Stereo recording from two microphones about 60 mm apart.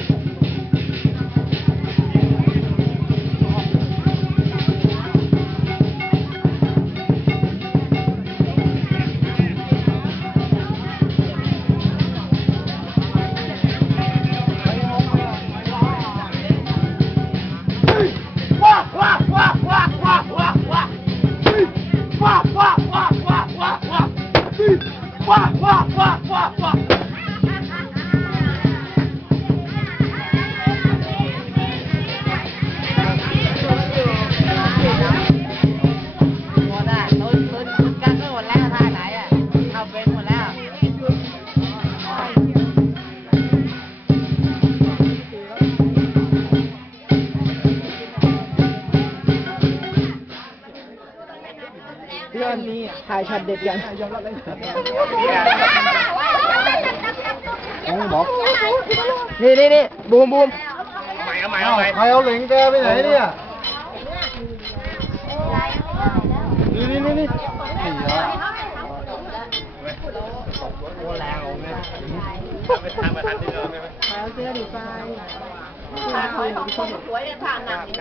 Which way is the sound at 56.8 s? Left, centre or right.
Left.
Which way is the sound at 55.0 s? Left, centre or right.
Centre.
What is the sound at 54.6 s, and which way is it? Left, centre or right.
Speech, left.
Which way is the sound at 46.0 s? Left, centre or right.
Right.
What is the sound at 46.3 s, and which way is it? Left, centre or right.
Music, right.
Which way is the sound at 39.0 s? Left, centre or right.
Right.